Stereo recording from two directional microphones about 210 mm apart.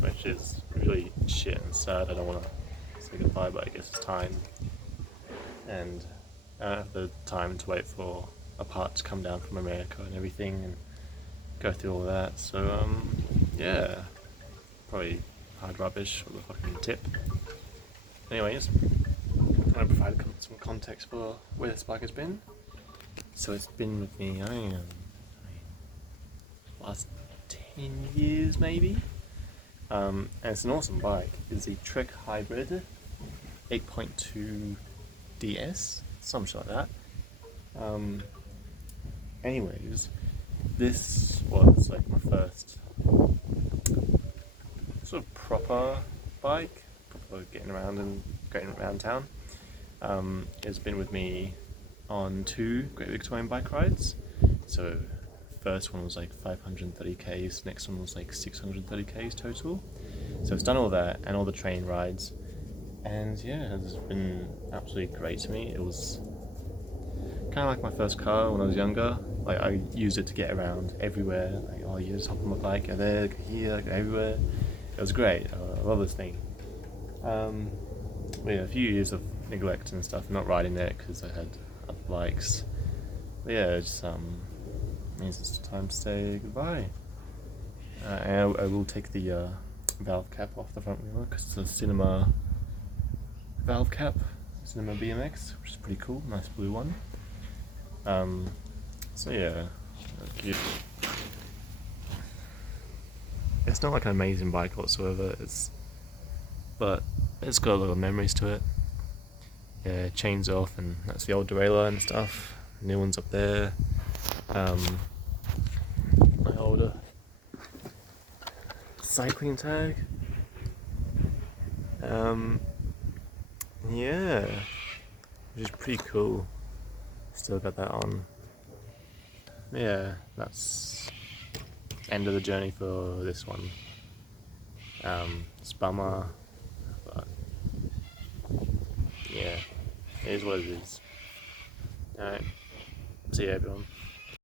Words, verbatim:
which is really shit and sad. I don't want to say goodbye, but I guess it's time. And I don't have the time to wait for a part to come down from America and everything and go through all that. So, um, yeah, probably hard rubbish with a fucking tip. Anyways, I'm going to provide some context for where this bike has been. So it's been with me, I don't know, last ten years maybe. Um, and it's an awesome bike. It's a Trek Hybrid eight point two D S, some shit like that. Um, anyways, this was like my first sort of proper bike, proper getting around and getting around town. Um, it's been with me on two Great Victorian bike rides. So first one was like five hundred thirty kays, next one was like six hundred thirty kays total. So it's done all that and all the train rides, and yeah, it's been absolutely great to me. It was kind of like my first car when I was younger. Like I used it to get around everywhere. Like, oh, you just hop on my bike, go there, go here, go everywhere. It was great. I love this thing. Um, we had a few years of neglect and stuff, not riding it because I had other bikes. But yeah, it just um, means it's time to say goodbye. Uh, and I, I will take the uh, valve cap off the front wheel because it's a Cinema valve cap, Cinema B M X, which is pretty cool, nice blue one. Um, so yeah, cute. It's not like an amazing bike whatsoever. It's, but it's got a lot of memories to it. Yeah, chains off, and that's the old derailleur and stuff. New one's up there. Um, my older cycling tag. Um, yeah, which is pretty cool. Still got that on. Yeah, that's end of the journey for this one. Um, it's a bummer, but yeah, it is what it is. Alright, see you everyone.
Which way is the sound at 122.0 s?
5° left (ahead or behind).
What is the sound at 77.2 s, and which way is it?
Speech, centre (ahead or behind).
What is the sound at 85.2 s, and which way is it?
Speech, 10° right (ahead or behind).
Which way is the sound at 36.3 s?
15° right (ahead or behind).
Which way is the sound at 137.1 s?
Centre (ahead or behind).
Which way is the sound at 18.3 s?
5° right (ahead or behind).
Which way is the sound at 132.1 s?
Centre (ahead or behind).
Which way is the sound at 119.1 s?
5° left (ahead or behind).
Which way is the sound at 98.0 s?
10° right (ahead or behind).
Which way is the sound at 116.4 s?
20° left (ahead or behind).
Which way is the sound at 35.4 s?
Centre (ahead or behind).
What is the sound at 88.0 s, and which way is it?
Speech, 10° right (ahead or behind).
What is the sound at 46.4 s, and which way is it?
Speech, 10° right (ahead or behind).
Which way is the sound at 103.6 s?
10° left (ahead or behind).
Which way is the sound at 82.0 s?
5° right (ahead or behind).